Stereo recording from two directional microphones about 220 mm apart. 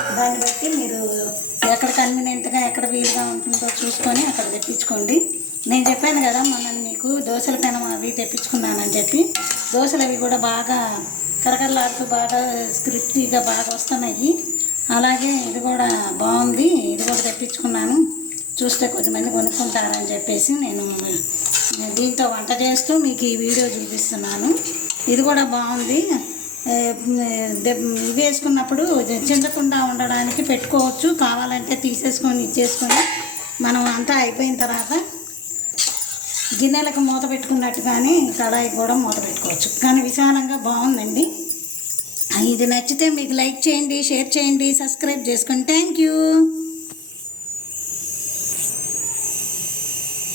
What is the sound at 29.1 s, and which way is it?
A woman's voice, 55° left (ahead or behind).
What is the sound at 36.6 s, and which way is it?
A woman's voice, 55° left (ahead or behind).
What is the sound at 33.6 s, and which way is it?
A woman's voice, 55° left (ahead or behind).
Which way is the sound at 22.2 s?
55° left (ahead or behind).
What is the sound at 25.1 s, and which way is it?
A woman's voice, 55° left (ahead or behind).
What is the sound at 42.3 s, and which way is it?
Speech, 55° left (ahead or behind).